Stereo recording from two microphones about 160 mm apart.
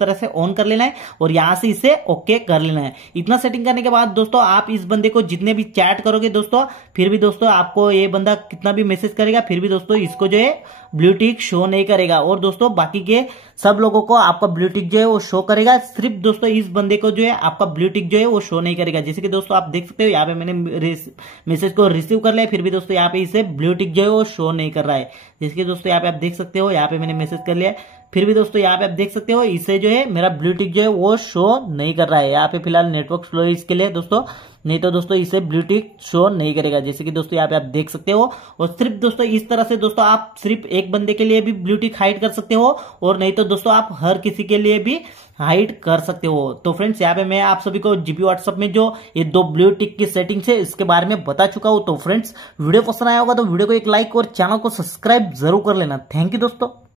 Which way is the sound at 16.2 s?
50° right (ahead or behind).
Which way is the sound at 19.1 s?
45° right (ahead or behind).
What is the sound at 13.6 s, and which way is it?
Speech, 25° right (ahead or behind).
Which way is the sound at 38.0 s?
40° right (ahead or behind).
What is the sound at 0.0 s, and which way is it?
Speech, 45° right (ahead or behind).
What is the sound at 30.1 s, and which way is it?
Speech, 30° right (ahead or behind).